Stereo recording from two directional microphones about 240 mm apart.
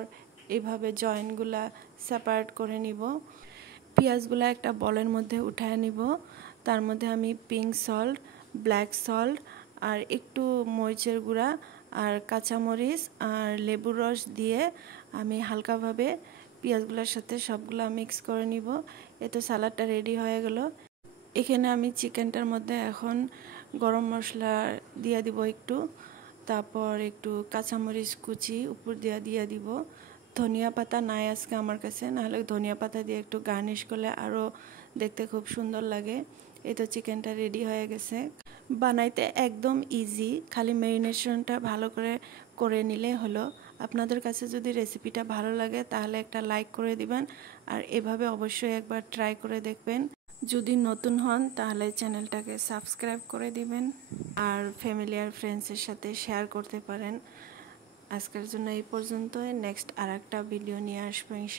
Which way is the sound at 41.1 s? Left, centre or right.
Right.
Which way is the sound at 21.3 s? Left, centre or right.
Right.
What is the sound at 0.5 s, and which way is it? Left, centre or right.
A woman's voice, right.